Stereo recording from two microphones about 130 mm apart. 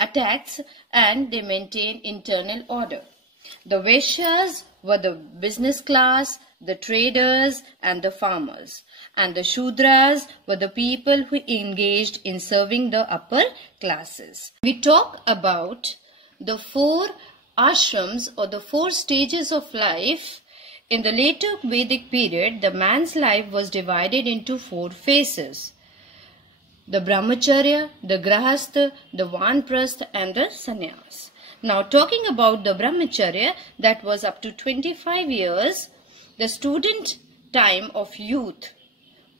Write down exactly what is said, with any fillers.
attacks and they maintained internal order. The Vaishyas were the business class, the traders and the farmers, and the Shudras were the people who engaged in serving the upper classes. We talk about the four ashrams or the four stages of life. In the later Vedic period, the man's life was divided into four phases: the Brahmacharya, the Grahastha, the Vanprastha and the Sannyas. Now talking about the Brahmacharya, that was up to twenty-five years, the student time of youth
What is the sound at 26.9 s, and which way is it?
A woman's voice, 40° right (ahead or behind).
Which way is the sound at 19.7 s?
40° right (ahead or behind).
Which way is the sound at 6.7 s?
45° right (ahead or behind).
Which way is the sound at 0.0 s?
40° right (ahead or behind).